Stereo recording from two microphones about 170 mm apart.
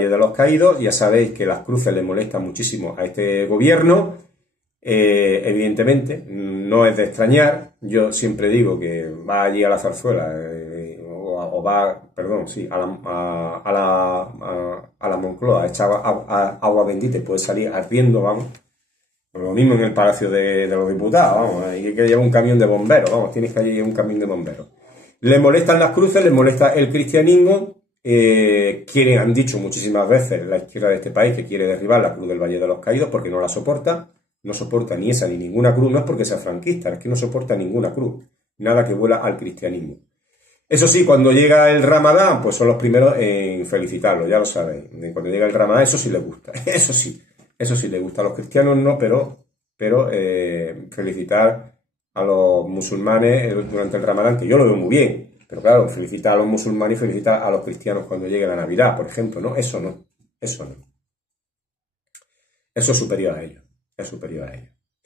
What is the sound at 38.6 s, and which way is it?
Speech, 10° left (ahead or behind).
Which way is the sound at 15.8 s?
15° left (ahead or behind).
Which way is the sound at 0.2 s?
15° left (ahead or behind).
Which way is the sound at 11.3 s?
15° left (ahead or behind).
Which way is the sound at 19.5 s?
15° left (ahead or behind).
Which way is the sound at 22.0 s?
15° left (ahead or behind).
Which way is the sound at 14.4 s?
15° left (ahead or behind).